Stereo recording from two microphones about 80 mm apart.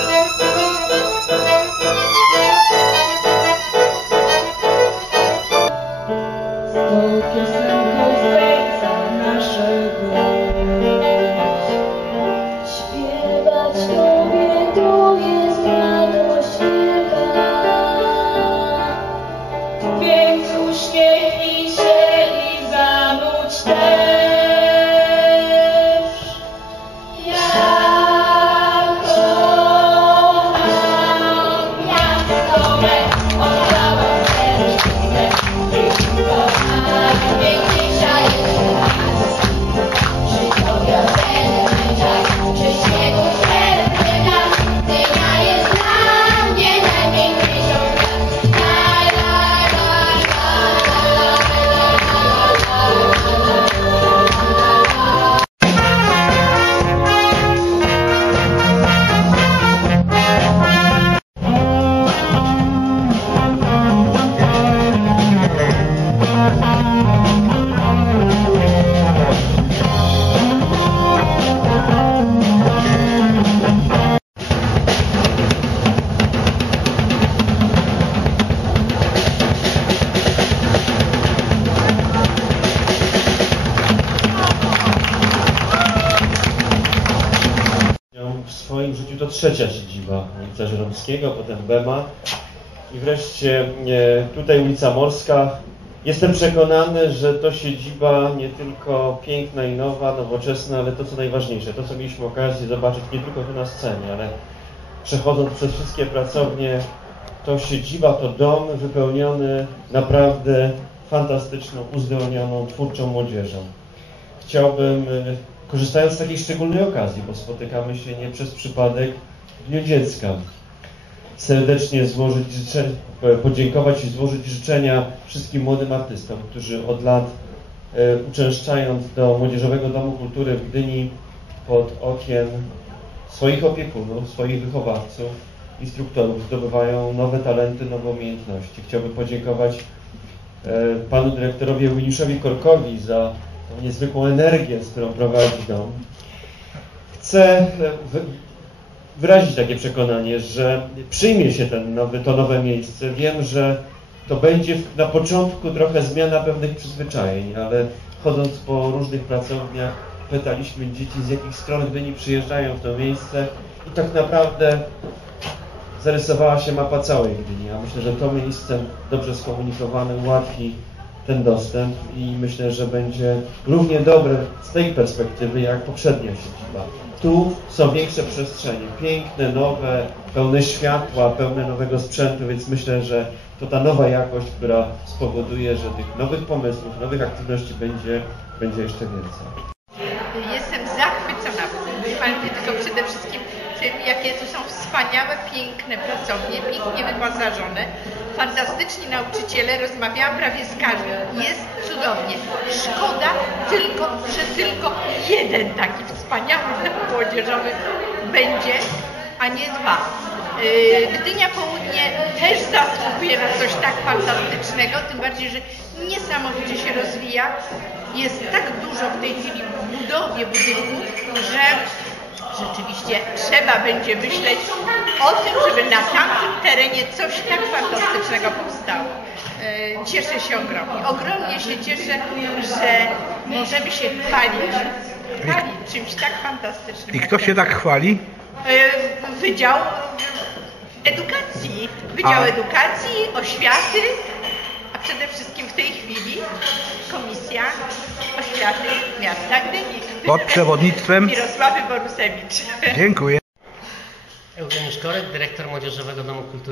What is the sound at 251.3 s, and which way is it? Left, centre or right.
A woman's voice, centre.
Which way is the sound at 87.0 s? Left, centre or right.
Right.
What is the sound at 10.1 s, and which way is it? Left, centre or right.
Music, centre.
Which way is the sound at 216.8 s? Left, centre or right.
Centre.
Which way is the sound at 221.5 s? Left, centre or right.
Centre.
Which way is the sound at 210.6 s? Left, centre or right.
Centre.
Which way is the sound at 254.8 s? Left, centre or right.
Centre.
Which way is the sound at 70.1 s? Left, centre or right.
Centre.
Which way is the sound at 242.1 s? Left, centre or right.
Centre.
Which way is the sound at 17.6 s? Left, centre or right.
Centre.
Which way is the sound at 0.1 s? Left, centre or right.
Centre.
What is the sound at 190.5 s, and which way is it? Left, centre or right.
Chatter, centre.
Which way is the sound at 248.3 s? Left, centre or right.
Centre.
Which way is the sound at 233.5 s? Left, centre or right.
Centre.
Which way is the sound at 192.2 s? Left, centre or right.
Centre.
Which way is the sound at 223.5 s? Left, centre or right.
Centre.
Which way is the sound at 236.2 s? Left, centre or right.
Centre.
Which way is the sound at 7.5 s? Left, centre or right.
Centre.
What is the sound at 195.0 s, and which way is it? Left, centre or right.
A woman's voice, centre.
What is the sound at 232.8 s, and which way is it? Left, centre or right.
A woman's voice, centre.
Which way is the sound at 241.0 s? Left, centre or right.
Centre.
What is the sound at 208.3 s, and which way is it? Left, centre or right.
A woman's voice, centre.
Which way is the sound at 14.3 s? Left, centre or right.
Centre.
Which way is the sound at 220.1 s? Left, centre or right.
Centre.